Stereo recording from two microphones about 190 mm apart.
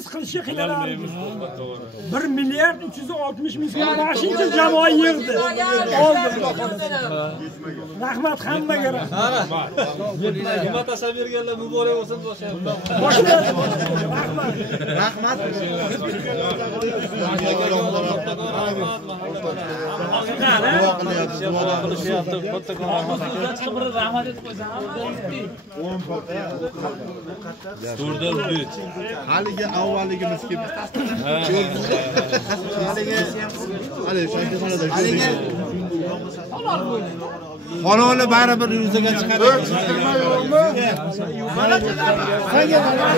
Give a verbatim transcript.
Sıkılışa qilalar. bir milyard uch yuz oltmish ming so'm mashincha jamoa yig'di. Oldi. Rahmat hammaga rahmat. Nima tasavvur berganlar muborak bo'lsin boshlayapti. Boshlayapti. Rahmat. Rahmat. Rahmat etib qo'ysan. To'rdan uch. Haligi avvalligimiz kelib. Haligi haligi Xonoli baribir yuzaga chiqadi.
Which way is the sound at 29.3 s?
60° right (ahead or behind).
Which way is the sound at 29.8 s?
40° right (ahead or behind).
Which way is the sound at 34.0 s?
50° right (ahead or behind).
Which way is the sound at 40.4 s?
60° right (ahead or behind).